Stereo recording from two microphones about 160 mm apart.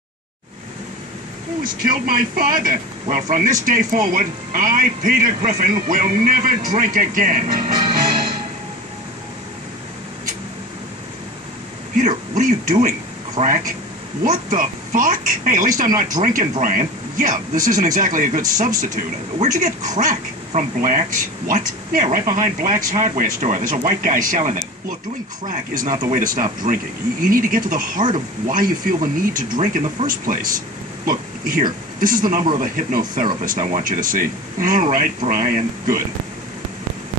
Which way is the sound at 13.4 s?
45° right (ahead or behind).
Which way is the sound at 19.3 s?
50° right (ahead or behind).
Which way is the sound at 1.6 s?
65° right (ahead or behind).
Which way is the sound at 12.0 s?
50° right (ahead or behind).